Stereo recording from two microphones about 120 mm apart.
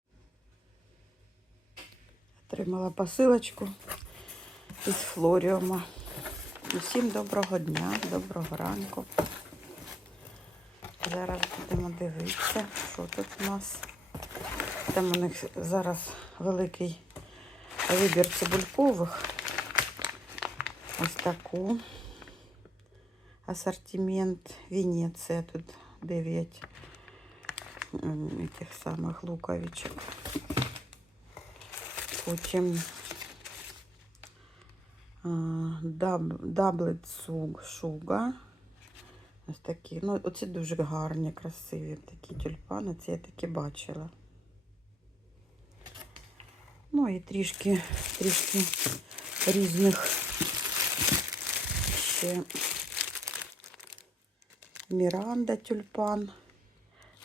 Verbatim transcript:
Отримала посилочку із Флоріума. Усім доброго дня, доброго ранку. Зараз будемо дивитися, що тут у нас. Там у них зараз великий вибір цибулькових. Ось таку. Ассортимент Венеція. Тут дев'ять этих самих луковичок. Потім даблет шуга. Ось такі. Ну, оці дуже гарні, красиві такі тюльпани. Це я такі бачила. Ну і трішки, трішки різних ще Міранда тюльпан.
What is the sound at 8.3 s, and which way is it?
Speech, 10° right (ahead or behind).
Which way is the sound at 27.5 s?
15° right (ahead or behind).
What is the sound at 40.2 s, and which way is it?
Speech, 10° left (ahead or behind).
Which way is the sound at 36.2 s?
5° right (ahead or behind).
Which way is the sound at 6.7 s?
5° left (ahead or behind).